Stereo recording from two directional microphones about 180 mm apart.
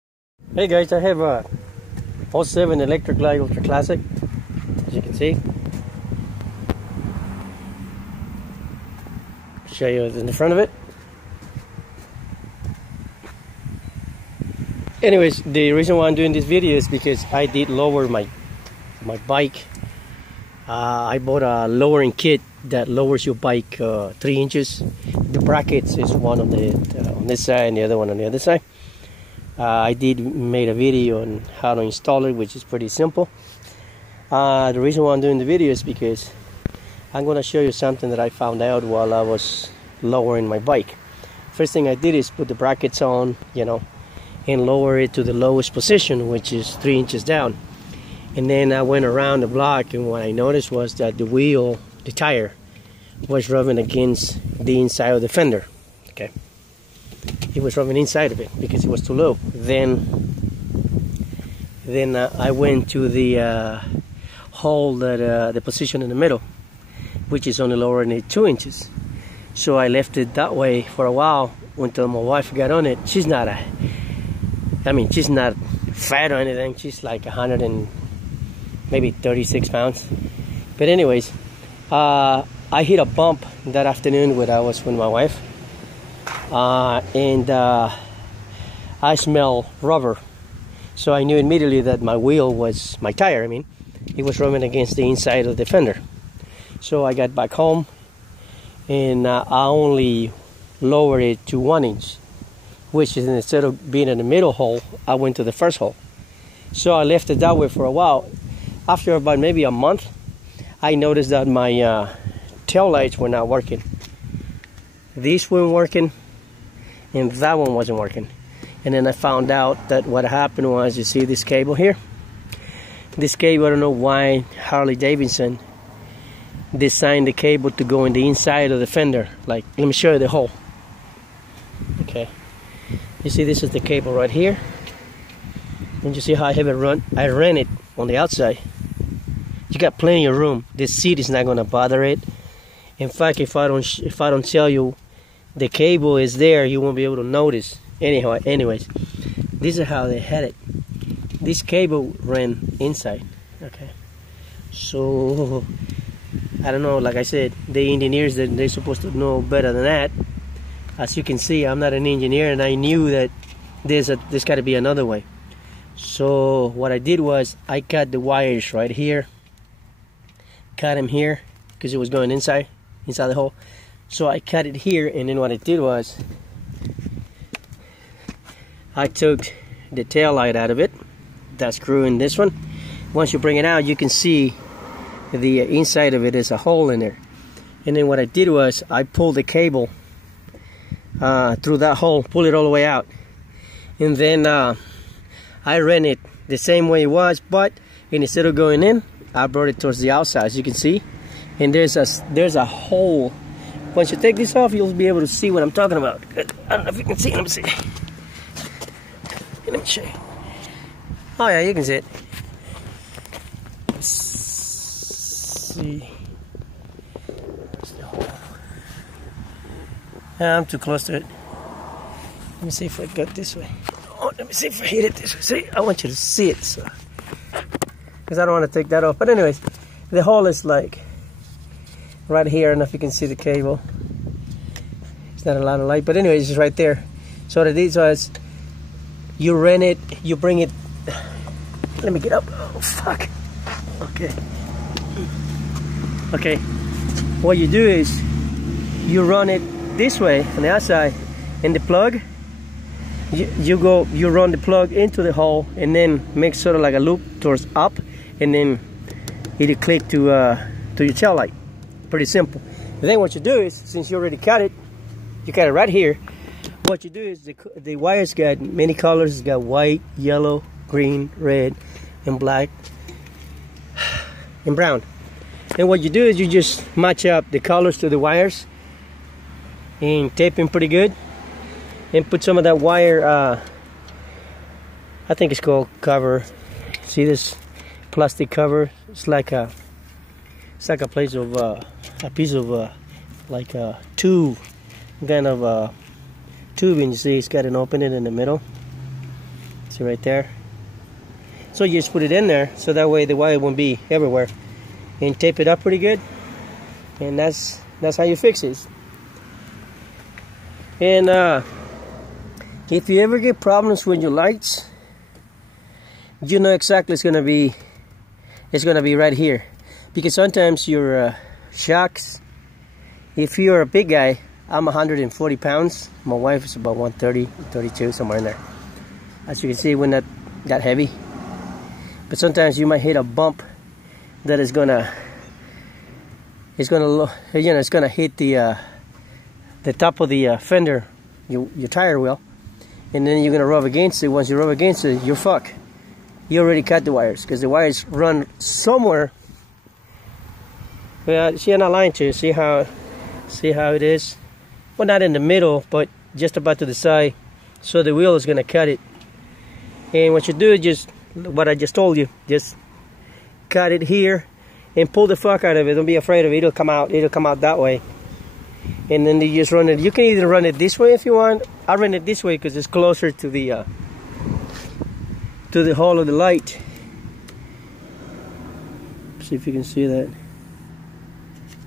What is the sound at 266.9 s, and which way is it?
Speech, 15° right (ahead or behind).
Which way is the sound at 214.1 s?
30° right (ahead or behind).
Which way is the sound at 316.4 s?
20° left (ahead or behind).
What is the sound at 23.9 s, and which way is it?
Speech, 5° right (ahead or behind).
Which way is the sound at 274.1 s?
15° right (ahead or behind).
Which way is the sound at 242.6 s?
15° left (ahead or behind).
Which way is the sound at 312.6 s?
20° left (ahead or behind).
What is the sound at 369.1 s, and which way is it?
Speech, 15° left (ahead or behind).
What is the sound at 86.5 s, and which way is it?
Speech, centre (ahead or behind).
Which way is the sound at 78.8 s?
5° left (ahead or behind).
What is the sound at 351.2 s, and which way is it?
Speech, 5° left (ahead or behind).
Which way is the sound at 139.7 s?
Centre (ahead or behind).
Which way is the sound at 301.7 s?
15° right (ahead or behind).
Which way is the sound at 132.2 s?
Centre (ahead or behind).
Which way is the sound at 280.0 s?
Centre (ahead or behind).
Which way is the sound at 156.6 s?
Centre (ahead or behind).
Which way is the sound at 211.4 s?
20° right (ahead or behind).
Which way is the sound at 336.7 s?
20° left (ahead or behind).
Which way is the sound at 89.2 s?
5° left (ahead or behind).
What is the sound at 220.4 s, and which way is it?
Speech, 10° right (ahead or behind).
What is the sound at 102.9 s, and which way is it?
Speech, 5° left (ahead or behind).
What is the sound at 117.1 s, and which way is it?
Speech, 10° left (ahead or behind).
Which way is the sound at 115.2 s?
15° left (ahead or behind).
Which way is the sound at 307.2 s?
15° right (ahead or behind).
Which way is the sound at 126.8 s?
10° left (ahead or behind).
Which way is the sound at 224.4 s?
40° right (ahead or behind).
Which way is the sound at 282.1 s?
Centre (ahead or behind).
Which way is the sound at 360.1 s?
5° left (ahead or behind).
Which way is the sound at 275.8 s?
Centre (ahead or behind).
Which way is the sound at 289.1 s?
5° left (ahead or behind).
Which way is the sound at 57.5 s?
Centre (ahead or behind).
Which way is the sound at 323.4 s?
15° left (ahead or behind).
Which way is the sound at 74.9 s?
10° left (ahead or behind).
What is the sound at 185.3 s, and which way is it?
Speech, 20° left (ahead or behind).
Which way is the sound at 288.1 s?
5° right (ahead or behind).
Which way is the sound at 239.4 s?
5° left (ahead or behind).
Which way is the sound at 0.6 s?
5° right (ahead or behind).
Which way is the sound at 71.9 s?
5° left (ahead or behind).